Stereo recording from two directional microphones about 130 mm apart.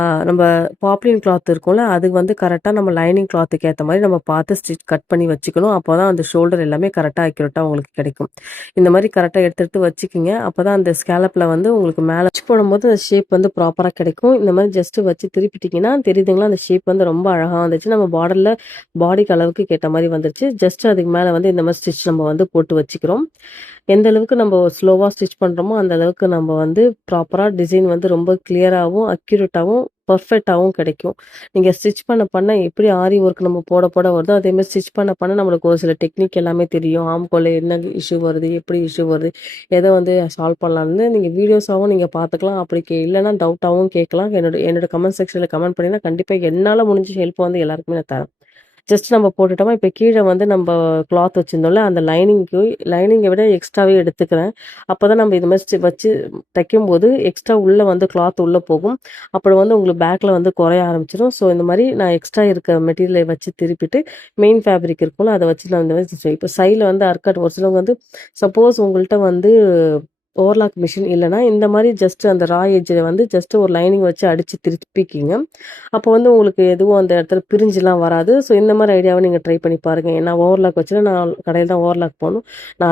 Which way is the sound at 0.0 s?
15° left (ahead or behind).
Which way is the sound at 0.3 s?
15° left (ahead or behind).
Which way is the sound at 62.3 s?
15° left (ahead or behind).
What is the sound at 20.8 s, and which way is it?
A woman's voice, 15° left (ahead or behind).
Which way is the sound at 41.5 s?
20° left (ahead or behind).